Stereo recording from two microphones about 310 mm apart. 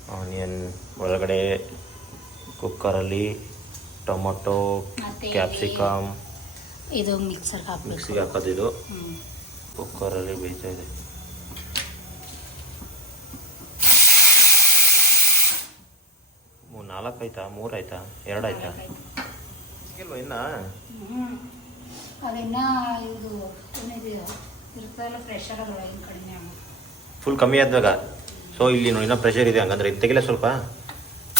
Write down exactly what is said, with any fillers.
Onion ಒಳಗಡೆ ಕುಕ್ಕರಲ್ಲಿ tomato capsicum ಇದು ಮಿಕ್ಸರ್ ಮಿಕ್ಸಿಗೆ ಹಾಕೋದು. ಇದು ಕುಕ್ಕರಲ್ಲಿ ಬೇಯ್ತಾ ಇದೆ. ನಾಲ್ಕು ಆಯ್ತಾ ಮೂರು ಆಯ್ತಾ ಎರಡು ಆಯ್ತಾ ಇಲ್ವ ಇನ್ನ ಫುಲ್ ಕಮ್ಮಿ ಆದ್ವಾಗ. ಸೊ ಇಲ್ಲಿ ನೋಡಿ ಇನ್ನೂ ಪ್ರೆಷರ್ ಇದೆ, ಹಂಗಂದ್ರೆ ಇದು ತೆಗಿಲ್ಲ ಸ್ವಲ್ಪ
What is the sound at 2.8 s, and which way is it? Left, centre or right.
Speech, centre.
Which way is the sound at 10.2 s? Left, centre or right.
Centre.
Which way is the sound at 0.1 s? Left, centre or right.
Centre.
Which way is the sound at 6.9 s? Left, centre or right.
Left.